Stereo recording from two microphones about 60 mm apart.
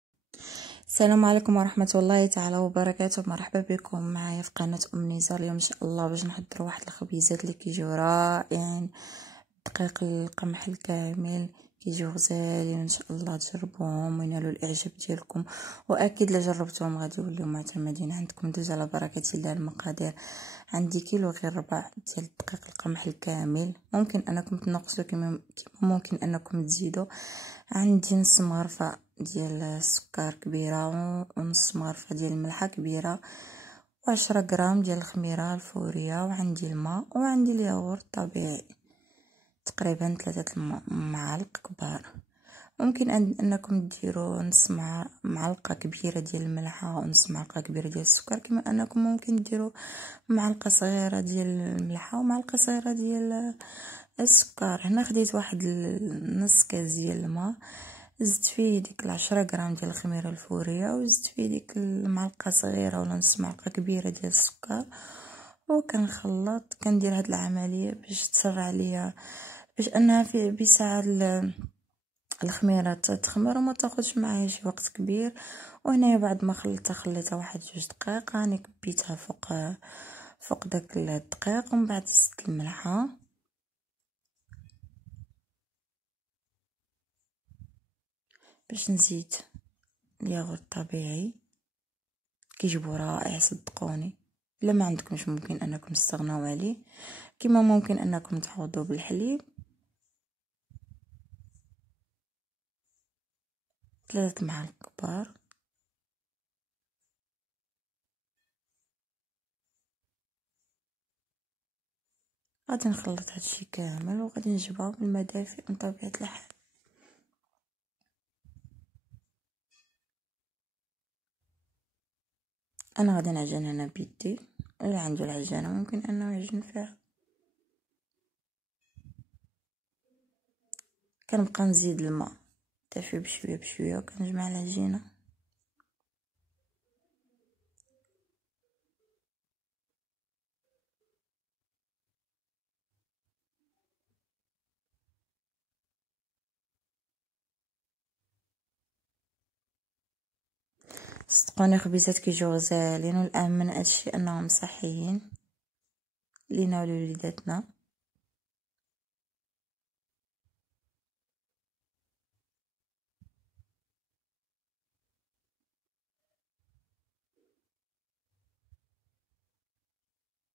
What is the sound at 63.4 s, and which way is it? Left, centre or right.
Speech, right.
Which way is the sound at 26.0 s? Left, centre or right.
Right.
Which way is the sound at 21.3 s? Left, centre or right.
Right.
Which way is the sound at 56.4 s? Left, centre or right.
Right.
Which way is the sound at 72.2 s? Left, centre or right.
Right.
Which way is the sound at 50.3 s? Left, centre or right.
Right.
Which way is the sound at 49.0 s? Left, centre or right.
Centre.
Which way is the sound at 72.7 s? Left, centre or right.
Right.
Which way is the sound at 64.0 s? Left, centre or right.
Right.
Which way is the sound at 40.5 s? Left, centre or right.
Centre.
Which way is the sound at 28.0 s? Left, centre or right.
Right.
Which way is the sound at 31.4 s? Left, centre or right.
Right.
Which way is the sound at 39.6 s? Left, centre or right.
Right.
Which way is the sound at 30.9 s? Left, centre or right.
Centre.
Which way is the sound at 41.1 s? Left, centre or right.
Right.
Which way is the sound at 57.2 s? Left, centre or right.
Right.